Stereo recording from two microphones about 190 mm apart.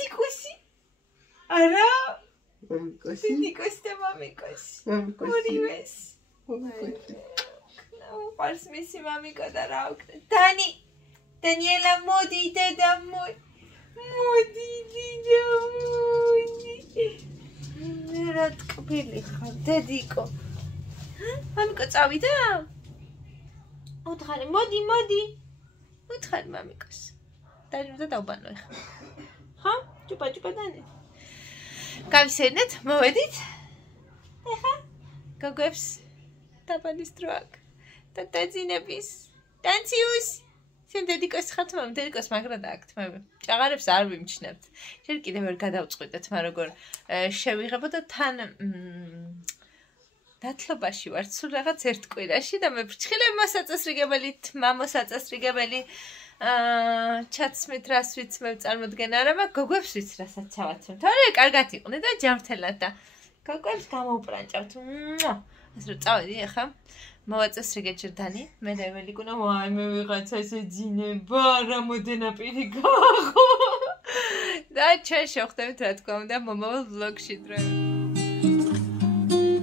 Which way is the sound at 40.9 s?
Centre (ahead or behind).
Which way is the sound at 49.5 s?
Centre (ahead or behind).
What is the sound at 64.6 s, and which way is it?
A woman's voice, 5° right (ahead or behind).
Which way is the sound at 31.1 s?
5° left (ahead or behind).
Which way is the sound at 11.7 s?
10° left (ahead or behind).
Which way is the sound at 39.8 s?
Centre (ahead or behind).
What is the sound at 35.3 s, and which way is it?
A woman's voice, 5° left (ahead or behind).